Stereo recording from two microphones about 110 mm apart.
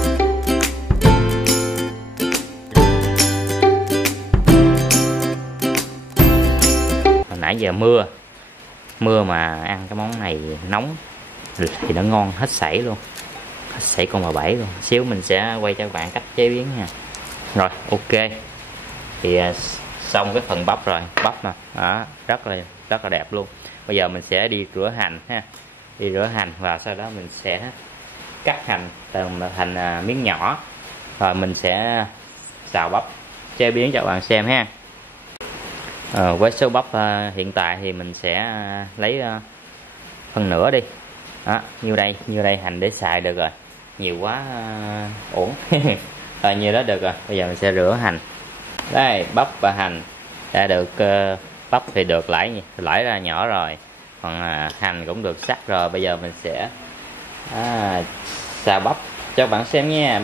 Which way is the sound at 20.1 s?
15° right (ahead or behind).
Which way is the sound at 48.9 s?
15° right (ahead or behind).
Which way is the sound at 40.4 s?
20° right (ahead or behind).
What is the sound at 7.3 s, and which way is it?
Speech, 15° right (ahead or behind).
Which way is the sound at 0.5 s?
Centre (ahead or behind).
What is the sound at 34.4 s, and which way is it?
Speech, 10° left (ahead or behind).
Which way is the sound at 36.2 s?
15° right (ahead or behind).